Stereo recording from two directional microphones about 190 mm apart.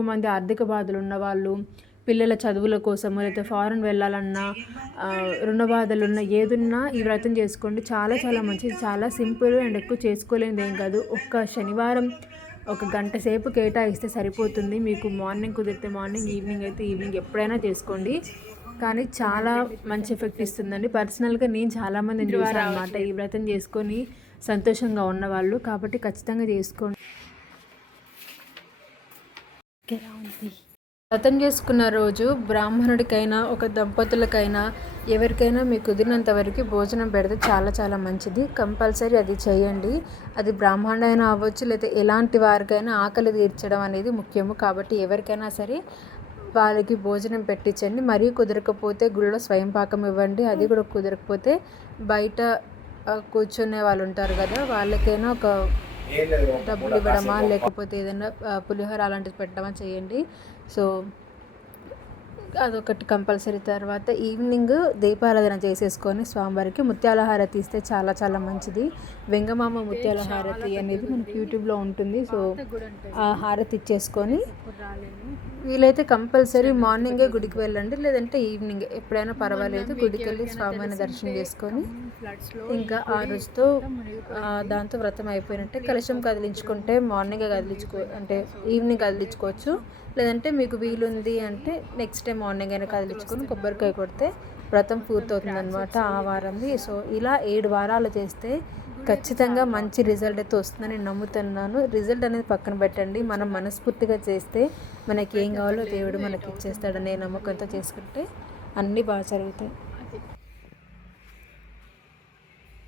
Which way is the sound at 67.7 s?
15° left (ahead or behind).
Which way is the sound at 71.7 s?
15° left (ahead or behind).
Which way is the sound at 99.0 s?
Centre (ahead or behind).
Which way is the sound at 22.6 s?
5° right (ahead or behind).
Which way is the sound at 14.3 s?
Centre (ahead or behind).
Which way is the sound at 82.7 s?
15° left (ahead or behind).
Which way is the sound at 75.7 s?
20° left (ahead or behind).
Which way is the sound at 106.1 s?
Centre (ahead or behind).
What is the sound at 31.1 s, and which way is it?
A woman's voice, 30° left (ahead or behind).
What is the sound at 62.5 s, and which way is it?
A woman's voice, 25° left (ahead or behind).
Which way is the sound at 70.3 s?
30° left (ahead or behind).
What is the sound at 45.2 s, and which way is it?
A woman's voice, 30° left (ahead or behind).